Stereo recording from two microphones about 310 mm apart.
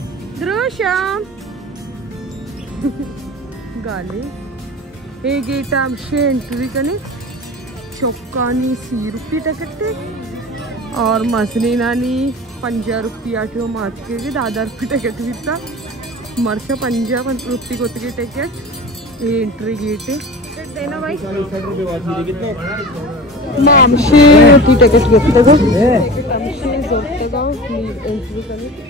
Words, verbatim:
Drusha. Gali. Ege tam shen turikane. Chokani si rupi takate. और मसलिनानी पंजा रुपया ठो माच के दादा रुपये टिकट दिता मर्ष पंजा रुपये को टिकट एंट्री गेट देना भाई मामशे टिकट घेतलं गं टिकट आमशे जोडतं गाव एंट्री कमी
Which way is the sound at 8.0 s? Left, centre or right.
Right.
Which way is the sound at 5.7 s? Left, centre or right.
Right.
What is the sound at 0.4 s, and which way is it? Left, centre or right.
Speech, centre.